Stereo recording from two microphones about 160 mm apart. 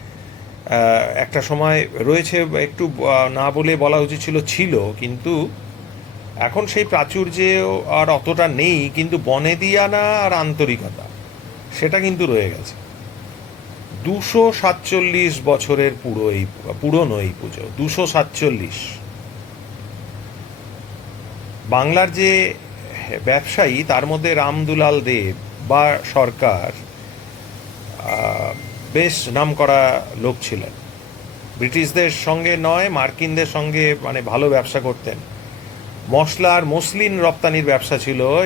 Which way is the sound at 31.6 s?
20° left (ahead or behind).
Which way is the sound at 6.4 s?
25° left (ahead or behind).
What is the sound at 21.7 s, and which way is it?
Speech, 20° left (ahead or behind).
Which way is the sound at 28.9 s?
20° left (ahead or behind).